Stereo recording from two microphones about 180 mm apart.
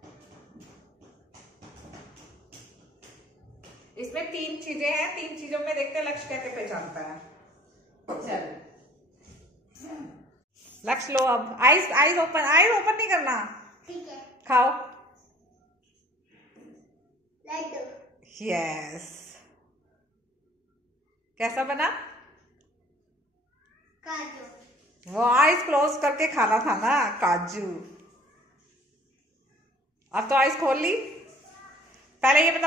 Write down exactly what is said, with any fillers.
इसमें तीन चीजें हैं, तीन चीजों में देखते हैं लक्ष्य कैसे पहचानता है। चलो लक्ष्य लो अब, eyes eyes open, eyes open नहीं करना, ठीक है। खाओ। लड्डू। यस। कैसा बना? काजू। वो आईज क्लोज करके खाना था ना, काजू। अब तो आईज खोल ली। पहले ये बता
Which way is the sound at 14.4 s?
15° right (ahead or behind).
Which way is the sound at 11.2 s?
15° right (ahead or behind).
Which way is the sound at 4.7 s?
Centre (ahead or behind).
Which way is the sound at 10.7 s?
5° right (ahead or behind).